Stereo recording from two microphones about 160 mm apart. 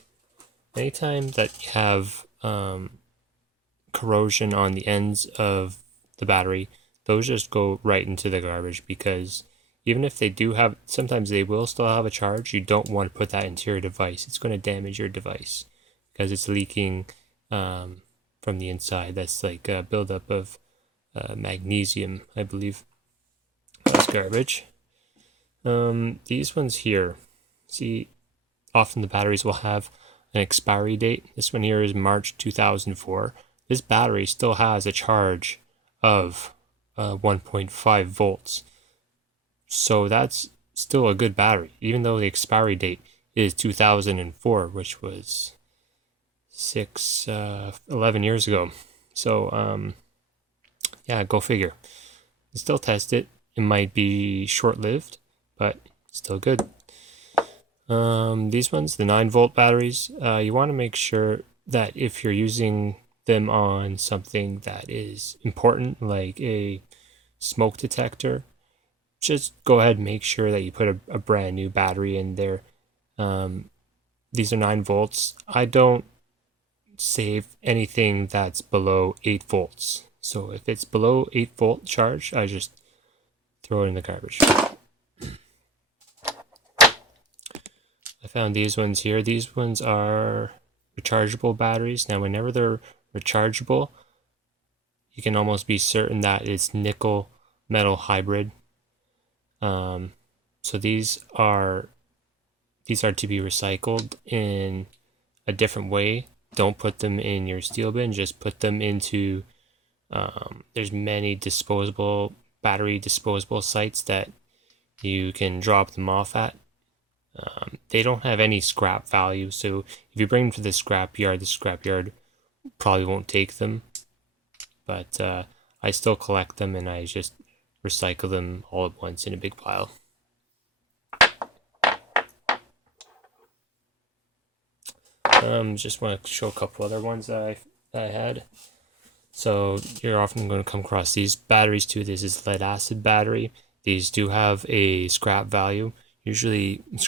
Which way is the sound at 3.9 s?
45° right (ahead or behind).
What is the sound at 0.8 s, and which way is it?
Speech, 45° right (ahead or behind).